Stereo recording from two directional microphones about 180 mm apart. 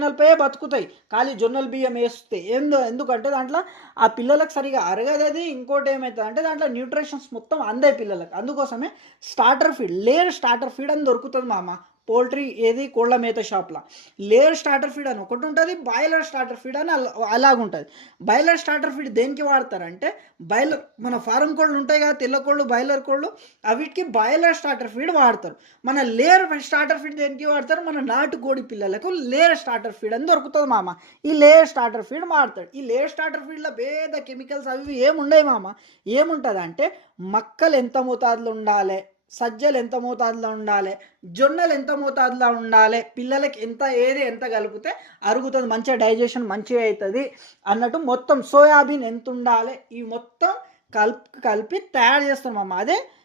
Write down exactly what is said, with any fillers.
జొన్నలపై బతుకుతాయి, ఖాళీ జొన్నల బియ్యం వేస్తే. ఎందు ఎందుకంటే దాంట్లో ఆ పిల్లలకు సరిగా అరగదు. అది ఇంకోటి ఏమవుతుంది అంటే దాంట్లో న్యూట్రిషన్స్ మొత్తం అందే పిల్లలకు. అందుకోసమే starter feed, layer starter feed అని దొరుకుతుంది మామ పోల్ట్రీ ఏది కోళ్ళ మేత షాప్లో. లేయర్ స్టార్టర్ ఫీడ్ అని ఒకటి ఉంటుంది, బాయిలర్ స్టార్టర్ ఫీడ్ అని అలాగుంటుంది. బాయిలర్ స్టార్టర్ ఫీడ్ దేనికి వాడతారంటే బాయిలర్ మన ఫారం కోళ్ళు ఉంటాయి కదా తెల్ల కోళ్ళు బాయిలర్ కోళ్ళు, అవిటికి బాయిలర్ స్టార్టర్ ఫీడ్ వాడతారు. మన లేయర్ స్టార్టర్ ఫీడ్ దేనికి వాడతారు, మన నాటుకోడి పిల్లలకు లేయర్ స్టార్టర్ ఫీడ్ అని దొరుకుతుంది మామ. ఈ లేయర్ స్టార్టర్ ఫీడ్ వాడతాడు. ఈ లేయర్ స్టార్టర్ ఫీడ్లో పేద కెమికల్స్ అవి ఏముండవు మామ. ఏముంటుంది అంటే మక్కలు ఎంత మోతాదులో ఉండాలి, సజ్జలు ఎంత మోతాదులో ఉండాలి, జొన్నలు ఎంత మోతాదులో ఉండాలి, పిల్లలకి ఎంత ఏది ఎంత కలిపితే అరుగుతుంది, మంచిగా డైజెషన్ మంచిగా అవుతుంది అన్నట్టు మొత్తం సోయాబీన్ ఎంత ఉండాలి, ఇవి మొత్తం కలిపి కలిపి తయారు చేస్తాం అమ్మ. అదే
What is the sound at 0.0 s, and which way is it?
Speech, 30° right (ahead or behind).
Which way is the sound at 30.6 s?
20° right (ahead or behind).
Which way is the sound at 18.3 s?
40° right (ahead or behind).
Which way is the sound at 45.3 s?
40° right (ahead or behind).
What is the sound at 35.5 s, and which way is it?
Speech, 35° right (ahead or behind).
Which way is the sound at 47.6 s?
25° right (ahead or behind).